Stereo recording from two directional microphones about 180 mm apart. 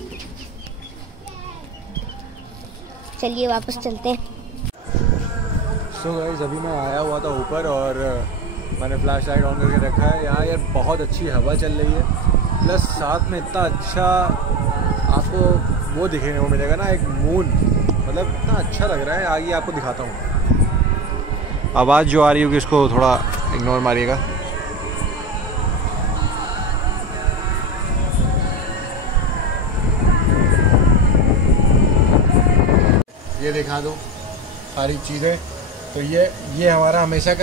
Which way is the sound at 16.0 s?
15° right (ahead or behind).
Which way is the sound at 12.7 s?
15° right (ahead or behind).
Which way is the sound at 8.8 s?
15° right (ahead or behind).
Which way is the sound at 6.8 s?
20° right (ahead or behind).